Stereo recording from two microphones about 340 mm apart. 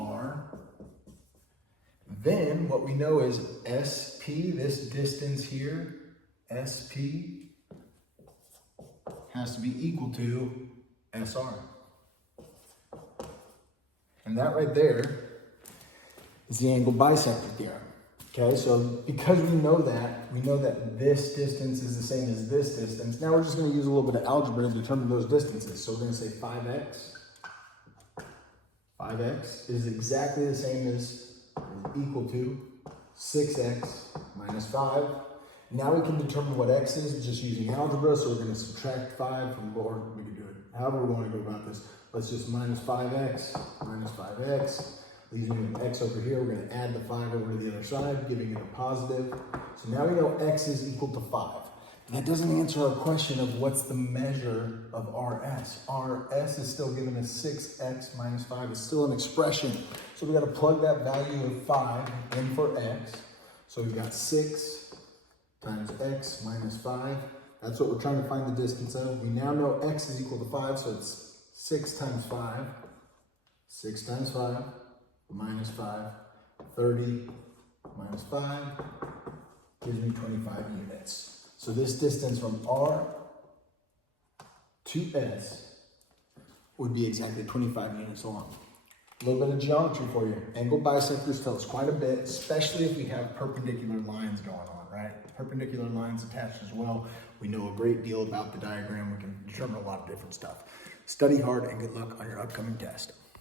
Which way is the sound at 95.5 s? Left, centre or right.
Centre.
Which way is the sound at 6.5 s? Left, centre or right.
Centre.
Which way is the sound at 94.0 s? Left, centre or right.
Centre.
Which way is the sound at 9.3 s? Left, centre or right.
Centre.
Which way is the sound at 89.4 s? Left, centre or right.
Centre.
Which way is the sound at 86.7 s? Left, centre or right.
Centre.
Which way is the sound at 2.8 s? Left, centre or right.
Centre.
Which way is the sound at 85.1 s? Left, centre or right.
Centre.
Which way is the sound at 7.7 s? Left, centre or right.
Centre.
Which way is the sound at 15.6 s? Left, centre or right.
Centre.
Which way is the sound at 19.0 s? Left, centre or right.
Centre.